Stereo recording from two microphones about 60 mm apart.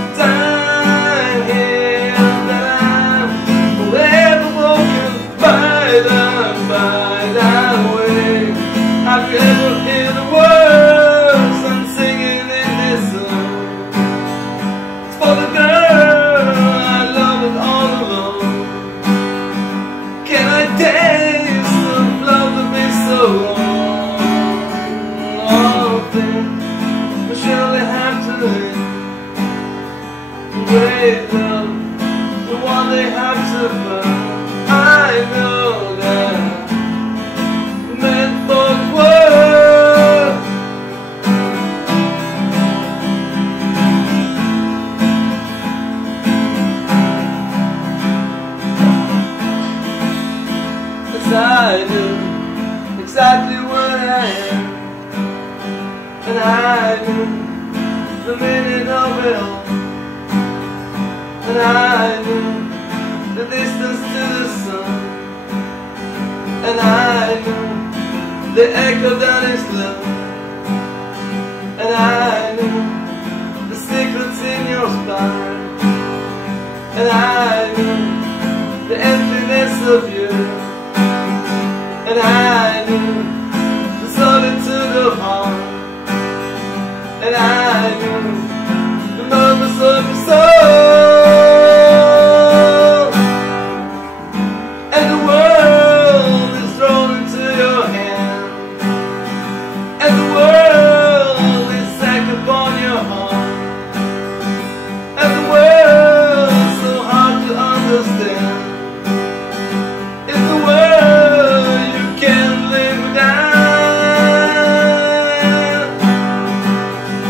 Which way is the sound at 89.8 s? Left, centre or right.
Right.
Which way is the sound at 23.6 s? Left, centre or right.
Right.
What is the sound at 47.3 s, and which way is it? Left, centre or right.
Music, right.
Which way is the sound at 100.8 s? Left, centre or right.
Right.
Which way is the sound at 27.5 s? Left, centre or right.
Right.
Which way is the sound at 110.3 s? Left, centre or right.
Right.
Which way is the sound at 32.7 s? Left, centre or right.
Right.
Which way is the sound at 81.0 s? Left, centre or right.
Right.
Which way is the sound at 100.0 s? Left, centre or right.
Right.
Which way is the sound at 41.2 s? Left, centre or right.
Right.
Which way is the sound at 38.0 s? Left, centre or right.
Right.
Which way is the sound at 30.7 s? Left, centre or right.
Right.